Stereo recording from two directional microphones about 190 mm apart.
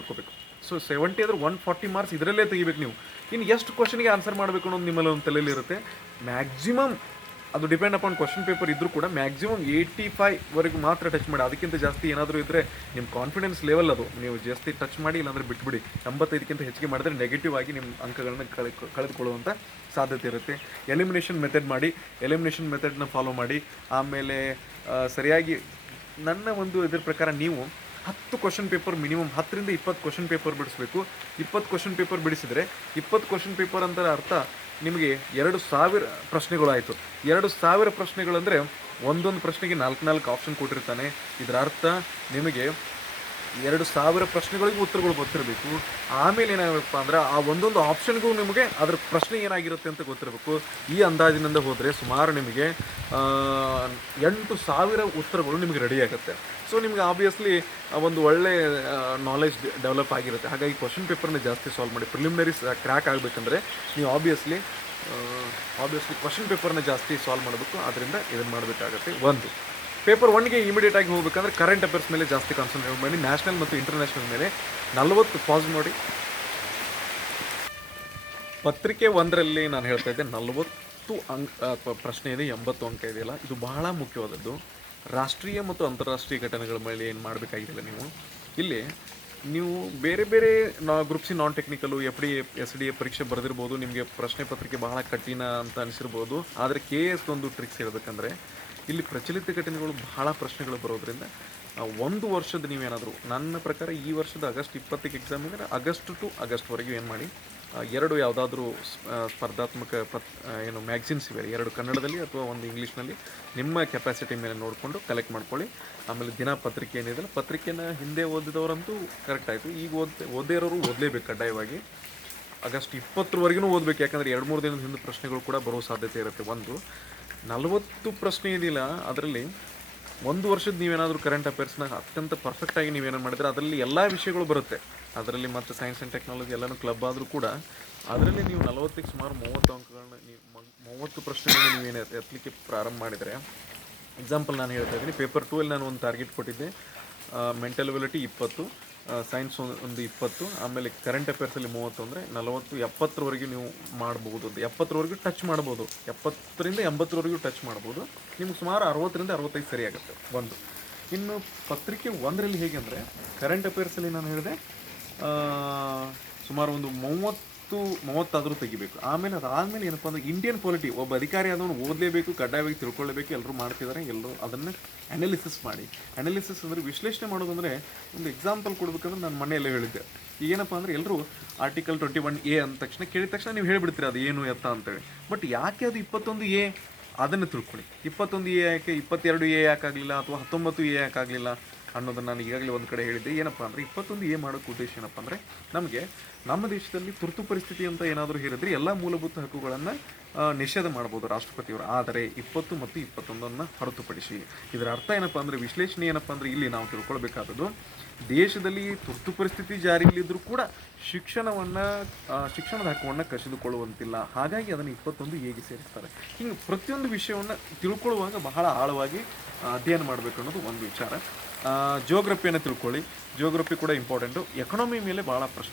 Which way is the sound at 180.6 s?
10° right (ahead or behind).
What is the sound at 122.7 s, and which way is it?
Speech, centre (ahead or behind).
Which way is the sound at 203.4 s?
Centre (ahead or behind).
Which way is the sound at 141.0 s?
10° right (ahead or behind).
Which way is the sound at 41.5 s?
Centre (ahead or behind).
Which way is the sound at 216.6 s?
Centre (ahead or behind).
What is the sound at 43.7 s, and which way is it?
Speech, centre (ahead or behind).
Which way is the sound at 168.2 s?
Centre (ahead or behind).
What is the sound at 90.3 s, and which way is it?
Speech, centre (ahead or behind).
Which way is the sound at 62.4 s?
5° right (ahead or behind).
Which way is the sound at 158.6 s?
10° right (ahead or behind).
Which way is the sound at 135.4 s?
Centre (ahead or behind).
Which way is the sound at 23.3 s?
Centre (ahead or behind).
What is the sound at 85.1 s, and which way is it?
Speech, centre (ahead or behind).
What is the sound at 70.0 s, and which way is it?
Speech, centre (ahead or behind).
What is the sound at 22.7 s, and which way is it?
Speech, 15° left (ahead or behind).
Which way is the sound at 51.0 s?
5° right (ahead or behind).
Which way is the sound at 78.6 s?
5° right (ahead or behind).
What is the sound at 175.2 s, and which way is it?
Speech, 5° right (ahead or behind).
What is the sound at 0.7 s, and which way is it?
A man's voice, 5° right (ahead or behind).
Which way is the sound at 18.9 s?
5° right (ahead or behind).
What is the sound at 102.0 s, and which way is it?
Speech, centre (ahead or behind).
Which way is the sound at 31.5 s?
Centre (ahead or behind).